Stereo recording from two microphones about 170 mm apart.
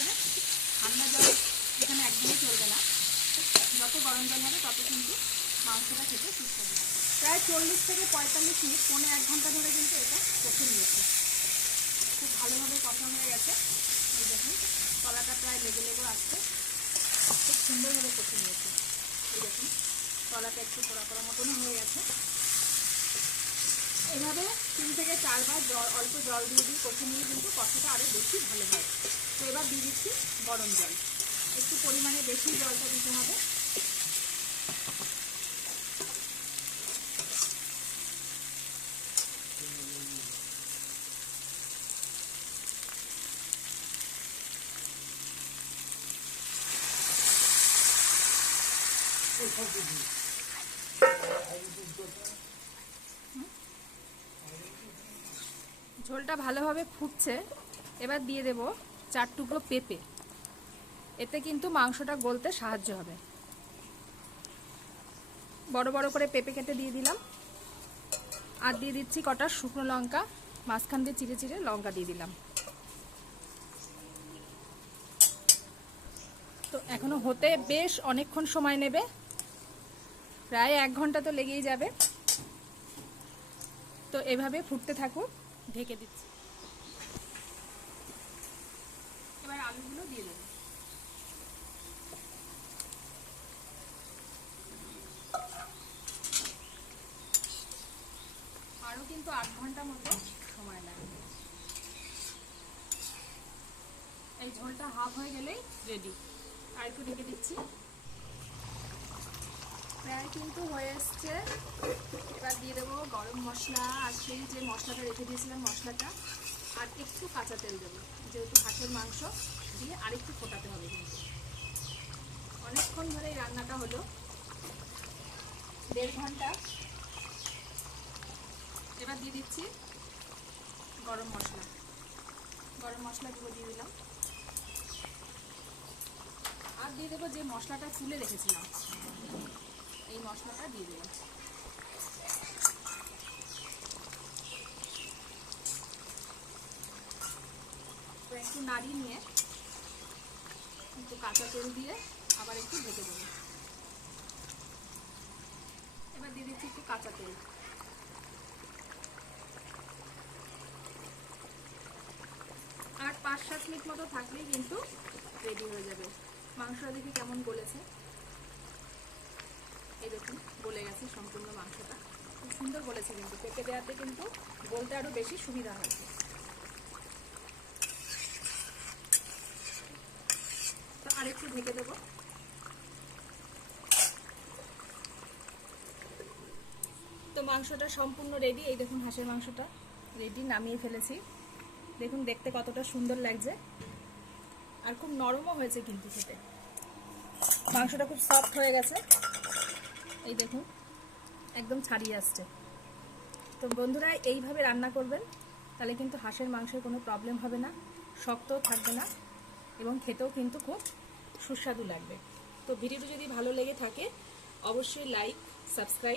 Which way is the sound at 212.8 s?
30° left (ahead or behind).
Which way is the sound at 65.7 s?
5° left (ahead or behind).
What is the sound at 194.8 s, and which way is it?
A woman's voice, 35° left (ahead or behind).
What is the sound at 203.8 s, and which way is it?
A woman's voice, 15° left (ahead or behind).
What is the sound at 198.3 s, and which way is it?
Cutlery, 25° left (ahead or behind).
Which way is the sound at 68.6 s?
10° left (ahead or behind).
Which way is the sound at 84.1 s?
Centre (ahead or behind).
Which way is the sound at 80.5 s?
5° right (ahead or behind).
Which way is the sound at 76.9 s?
5° right (ahead or behind).